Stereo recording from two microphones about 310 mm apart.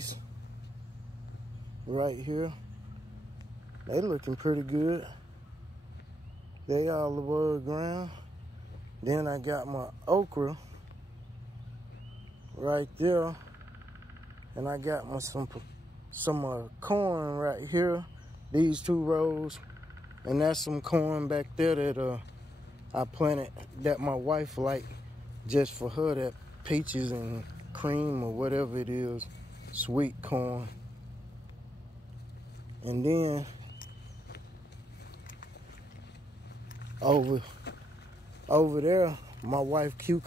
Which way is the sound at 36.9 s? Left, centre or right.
Centre.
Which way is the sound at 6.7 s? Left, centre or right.
Centre.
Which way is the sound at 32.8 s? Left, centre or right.
Centre.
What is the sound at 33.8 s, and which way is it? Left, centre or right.
Horse, left.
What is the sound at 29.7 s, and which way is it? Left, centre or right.
Speech, centre.